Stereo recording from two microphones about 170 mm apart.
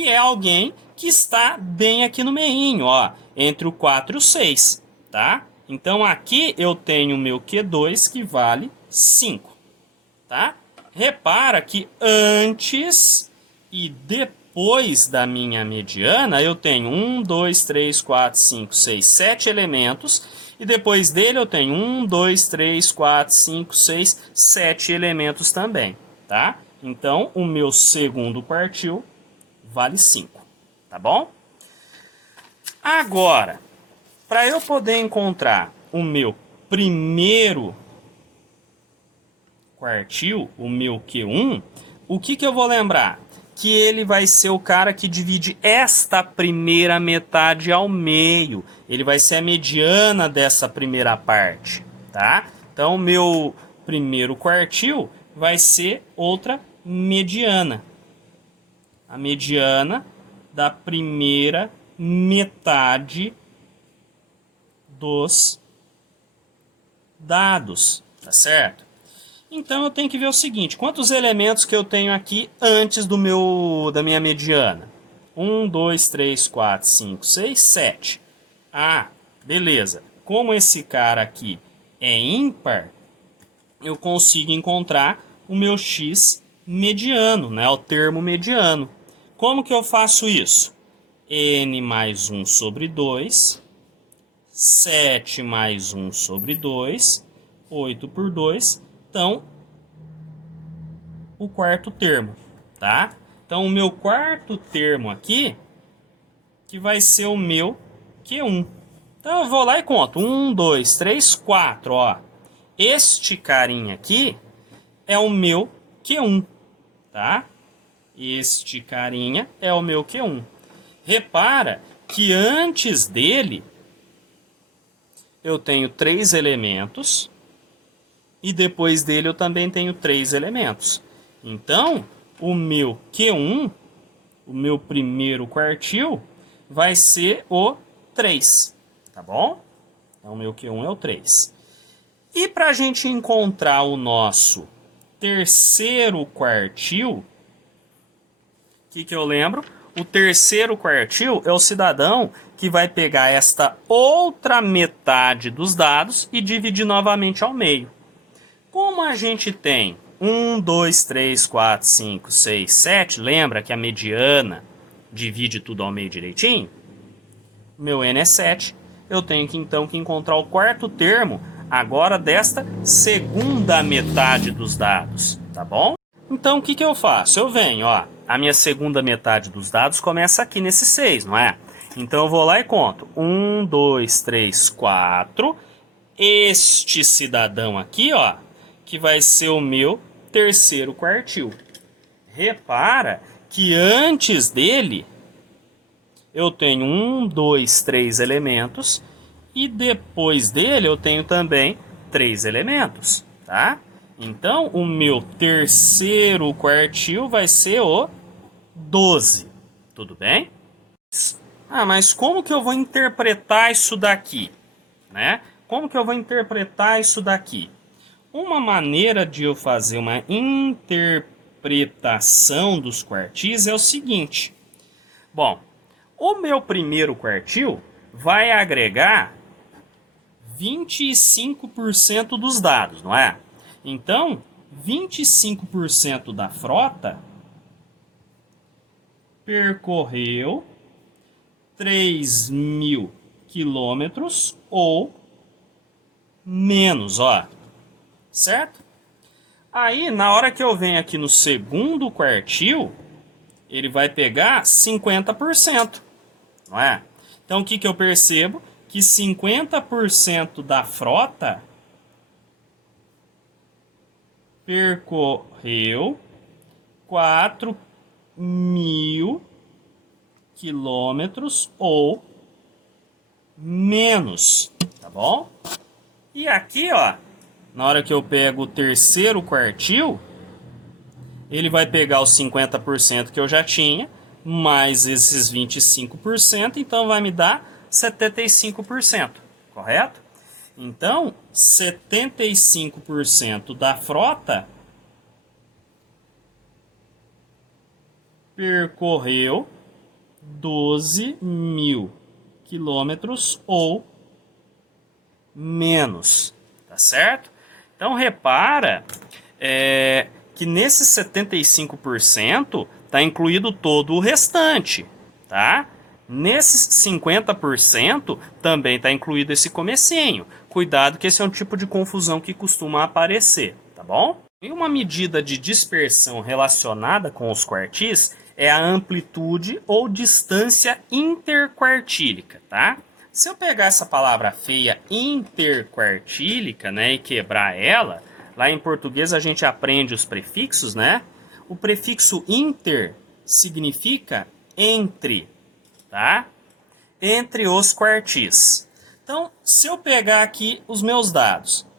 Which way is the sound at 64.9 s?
35° right (ahead or behind).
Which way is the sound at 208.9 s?
20° right (ahead or behind).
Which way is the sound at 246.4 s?
35° right (ahead or behind).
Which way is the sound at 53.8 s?
30° right (ahead or behind).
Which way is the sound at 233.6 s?
30° right (ahead or behind).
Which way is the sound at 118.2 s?
35° right (ahead or behind).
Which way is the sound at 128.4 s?
30° right (ahead or behind).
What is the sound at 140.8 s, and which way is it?
Speech, 30° right (ahead or behind).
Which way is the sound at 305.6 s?
25° right (ahead or behind).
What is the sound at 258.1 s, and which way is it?
Speech, 30° right (ahead or behind).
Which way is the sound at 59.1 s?
35° right (ahead or behind).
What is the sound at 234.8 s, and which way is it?
A woman's voice, 35° right (ahead or behind).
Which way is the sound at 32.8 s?
5° right (ahead or behind).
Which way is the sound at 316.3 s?
20° right (ahead or behind).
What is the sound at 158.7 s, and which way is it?
Speech, 25° right (ahead or behind).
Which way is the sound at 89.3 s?
35° right (ahead or behind).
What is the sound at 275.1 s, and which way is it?
Speech, 25° right (ahead or behind).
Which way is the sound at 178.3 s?
10° right (ahead or behind).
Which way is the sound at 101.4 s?
30° right (ahead or behind).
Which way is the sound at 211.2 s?
15° right (ahead or behind).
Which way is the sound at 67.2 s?
30° right (ahead or behind).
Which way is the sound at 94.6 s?
35° right (ahead or behind).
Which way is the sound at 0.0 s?
25° right (ahead or behind).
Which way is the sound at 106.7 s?
35° right (ahead or behind).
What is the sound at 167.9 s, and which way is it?
Speech, 20° right (ahead or behind).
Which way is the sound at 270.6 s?
35° right (ahead or behind).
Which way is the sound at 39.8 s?
35° right (ahead or behind).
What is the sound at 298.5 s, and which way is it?
A woman's voice, 30° right (ahead or behind).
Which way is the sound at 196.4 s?
30° right (ahead or behind).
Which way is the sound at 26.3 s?
35° right (ahead or behind).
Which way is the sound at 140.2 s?
30° right (ahead or behind).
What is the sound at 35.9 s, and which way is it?
Speech, 35° right (ahead or behind).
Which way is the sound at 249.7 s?
25° right (ahead or behind).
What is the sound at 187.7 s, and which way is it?
Speech, 35° right (ahead or behind).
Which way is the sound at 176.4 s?
30° right (ahead or behind).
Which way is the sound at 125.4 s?
25° right (ahead or behind).